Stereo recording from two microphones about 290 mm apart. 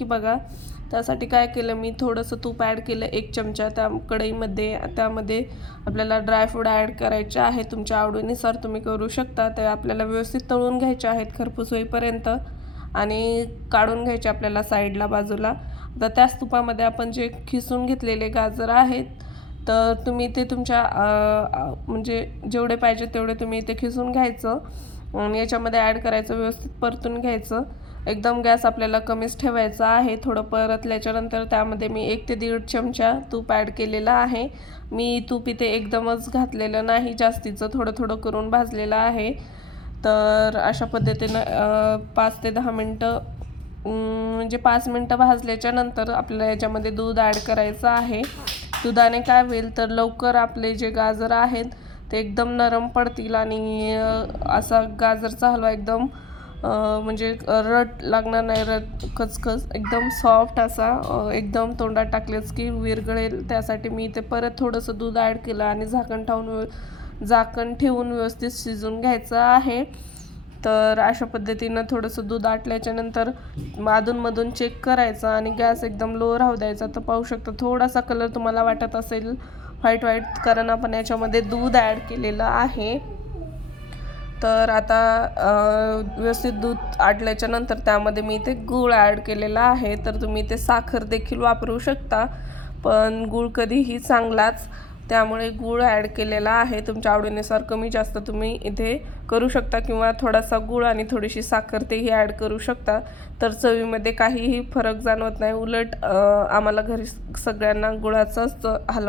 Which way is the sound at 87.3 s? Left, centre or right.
Centre.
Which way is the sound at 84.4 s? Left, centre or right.
Centre.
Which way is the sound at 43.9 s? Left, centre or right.
Centre.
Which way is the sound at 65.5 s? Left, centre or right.
Centre.